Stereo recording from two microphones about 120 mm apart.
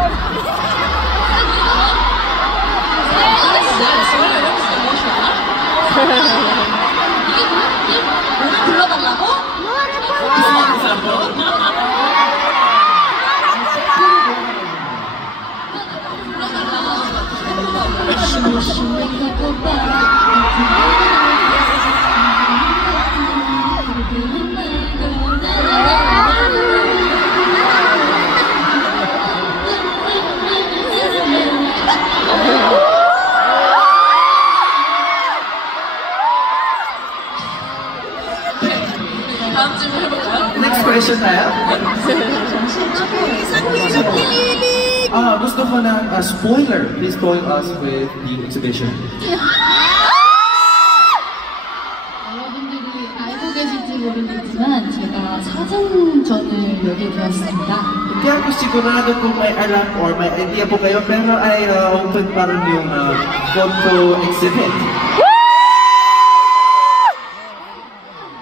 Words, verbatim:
오늘 불러달라고? 다음 질문 해볼까요? Next question나요? Ah, gusto ko ng uh, spoiler. Please spoil us with the exhibition. 여러분들이 알고 계실지 모르겠지만 제가 사진전을 열게 되었습니다. Hindi ako sigurado kung may alam or may idea po kayo, pero ay uh, open pa rin yung uh, photo exhibit.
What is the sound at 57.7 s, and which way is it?
A man's voice, 40° left (ahead or behind).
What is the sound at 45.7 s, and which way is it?
A man's voice, 35° left (ahead or behind).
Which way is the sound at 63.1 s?
15° left (ahead or behind).